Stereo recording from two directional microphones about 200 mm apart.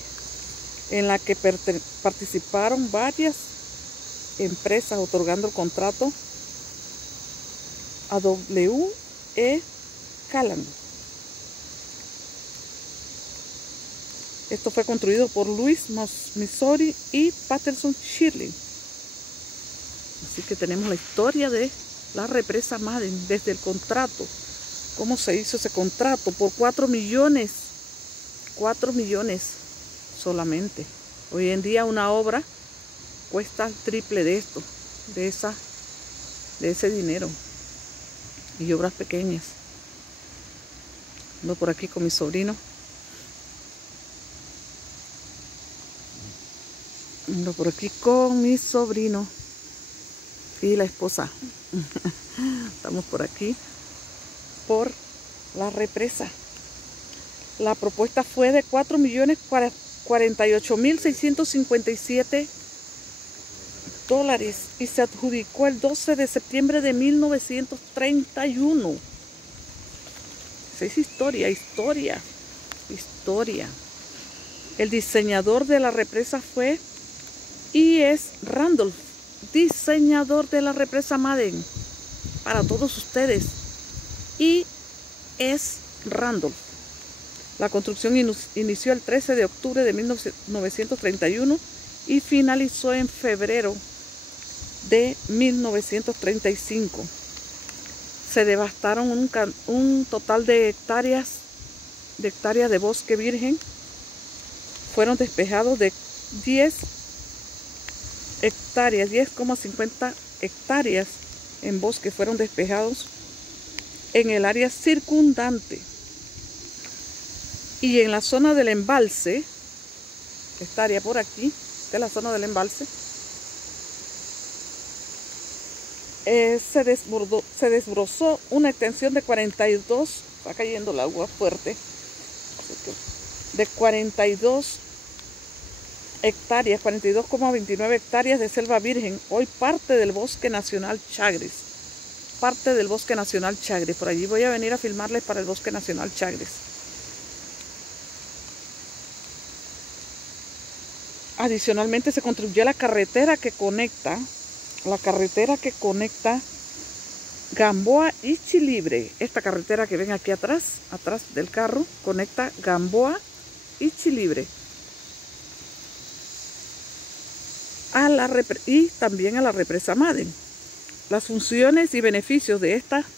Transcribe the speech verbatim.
en la que participaron varias empresas otorgando el contrato a W E Callaghan. Esto fue construido por Louis Missouri y Patterson Shirley. Así que tenemos la historia de la represa Madden desde el contrato. ¿Cómo se hizo ese contrato? Por cuatro millones. cuatro millones solamente. Hoy en día una obra cuesta el triple de esto, de, esa, de ese dinero. Y obras pequeñas. Ando por aquí con mi sobrino. Ando por aquí con mi sobrino y la esposa. Estamos por aquí por la represa. La propuesta fue de cuatro millones cuarenta y ocho mil seiscientos cincuenta y siete dólares y se adjudicó el doce de septiembre de mil novecientos treinta y uno. Esa es historia, historia, historia. El diseñador de la represa fue E S Randolph, diseñador de la represa Madden. Para todos ustedes, E S Randolph. La construcción inició el trece de octubre de mil novecientos treinta y uno y finalizó en febrero de mil novecientos treinta y cinco. Se devastaron un, un total de hectáreas de hectáreas de bosque virgen. Fueron despejados de diez hectáreas, diez coma cincuenta hectáreas en bosque fueron despejados en el área circundante. Y en la zona del embalse, esta área por aquí, de la zona del embalse, eh, se desbordó, se desbrozó una extensión de cuarenta y dos, está cayendo el agua fuerte, de cuarenta y dos hectáreas, cuarenta y dos coma veintinueve hectáreas de selva virgen, hoy parte del Bosque Nacional Chagres, parte del Bosque Nacional Chagres. Por allí voy a venir a filmarles para el Bosque Nacional Chagres. Adicionalmente se construyó la carretera que conecta, la carretera que conecta Gamboa y Chilibre. Esta carretera que ven aquí atrás, atrás del carro, conecta Gamboa y Chilibre. A la y también a la represa Madden. Las funciones y beneficios de esta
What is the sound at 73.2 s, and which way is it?
Speech, centre (ahead or behind).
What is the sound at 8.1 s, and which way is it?
Cricket, 10° left (ahead or behind).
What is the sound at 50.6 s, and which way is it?
Speech, 10° left (ahead or behind).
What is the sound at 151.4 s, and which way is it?
Cricket, centre (ahead or behind).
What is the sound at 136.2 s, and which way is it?
Speech, 10° left (ahead or behind).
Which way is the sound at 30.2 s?
5° left (ahead or behind).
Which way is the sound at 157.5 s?
5° right (ahead or behind).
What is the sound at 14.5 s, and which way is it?
Cricket, 10° left (ahead or behind).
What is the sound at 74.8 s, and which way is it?
Speech, 5° left (ahead or behind).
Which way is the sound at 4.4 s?
10° left (ahead or behind).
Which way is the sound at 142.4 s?
5° left (ahead or behind).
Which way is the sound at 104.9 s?
5° left (ahead or behind).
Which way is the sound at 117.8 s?
Centre (ahead or behind).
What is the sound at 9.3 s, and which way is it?
Speech, 10° left (ahead or behind).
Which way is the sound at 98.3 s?
5° left (ahead or behind).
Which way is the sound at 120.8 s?
15° left (ahead or behind).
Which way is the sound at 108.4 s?
5° left (ahead or behind).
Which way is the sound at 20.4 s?
10° left (ahead or behind).